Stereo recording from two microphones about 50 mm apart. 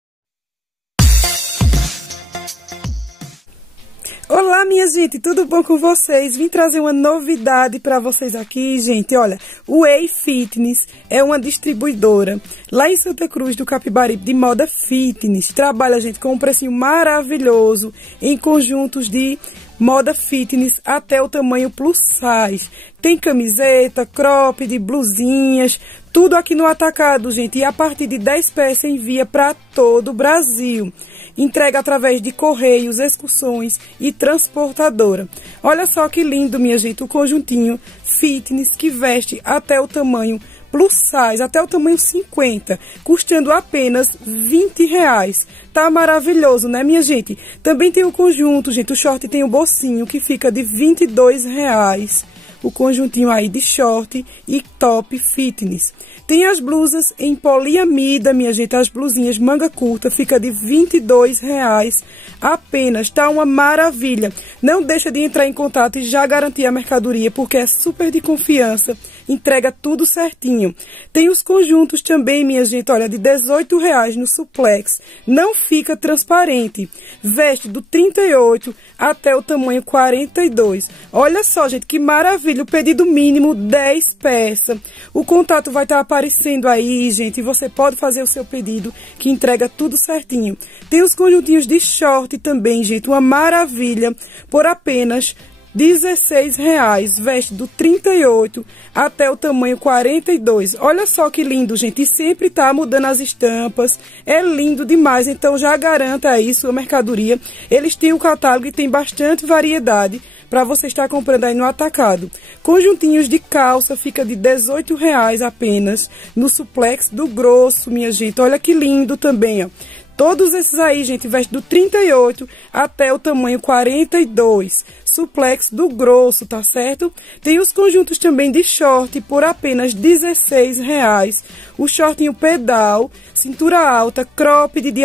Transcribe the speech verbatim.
Olá, minha gente, tudo bom com vocês? Vim trazer uma novidade para vocês aqui, gente. Olha, o Way Fitness é uma distribuidora lá em Santa Cruz do Capibaribe de moda fitness. Trabalha, gente, com um precinho maravilhoso em conjuntos de moda fitness até o tamanho plus size. Tem camiseta, cropped, blusinhas, tudo aqui no atacado, gente. E a partir de dez peças envia para todo o Brasil. Entrega através de correios, excursões e transportadora. Olha só que lindo, minha gente, o conjuntinho fitness que veste até o tamanho plus size, até o tamanho cinquenta, custando apenas vinte reais. Tá maravilhoso, né, minha gente? Também tem o conjunto, gente, o short tem o bolsinho que fica de vinte e dois reais. O conjuntinho aí de short e top fitness. Tem as blusas em poliamida, minha gente, as blusinhas manga curta, fica de vinte e dois reais apenas, tá uma maravilha. Não deixa de entrar em contato e já garantir a mercadoria, porque é super de confiança, entrega tudo certinho. Tem os conjuntos também, minha gente, olha, de dezoito reais no suplex, não fica transparente, veste do trinta e oito até o tamanho quarenta e dois. Olha só, gente, que maravilha, o pedido mínimo dez peças. O contato vai estar aparecendo aí, gente, e você pode fazer o seu pedido, que entrega tudo certinho. Tem os conjuntinhos de short também, gente, uma maravilha, por apenas dezesseis reais, veste do trinta e oito até o tamanho quarenta e dois. Olha só que lindo, gente, e sempre tá mudando as estampas, é lindo demais, então já garanta aí sua mercadoria. Eles têm o catálogo e tem bastante variedade para você estar comprando aí no atacado. Conjuntinhos de calça fica de dezoito reais apenas no suplex do grosso, minha gente, olha que lindo também, ó. Todos esses aí, gente, veste do trinta e oito até o tamanho quarenta e dois. Suplex do grosso, tá certo? Tem os conjuntos também de short por apenas dezesseis reais. O shortinho pedal, cintura alta, cropped de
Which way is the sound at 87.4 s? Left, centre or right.
Left.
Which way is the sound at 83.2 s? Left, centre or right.
Left.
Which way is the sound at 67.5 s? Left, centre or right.
Left.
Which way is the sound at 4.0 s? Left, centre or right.
Left.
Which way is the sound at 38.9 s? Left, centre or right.
Left.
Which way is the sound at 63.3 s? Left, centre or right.
Left.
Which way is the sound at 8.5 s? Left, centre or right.
Left.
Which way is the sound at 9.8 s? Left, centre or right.
Left.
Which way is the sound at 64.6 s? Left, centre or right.
Left.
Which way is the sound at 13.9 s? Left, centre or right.
Left.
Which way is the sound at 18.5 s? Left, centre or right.
Left.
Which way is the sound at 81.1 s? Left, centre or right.
Left.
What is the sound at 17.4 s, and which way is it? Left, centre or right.
Speech, left.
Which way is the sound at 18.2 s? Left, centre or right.
Left.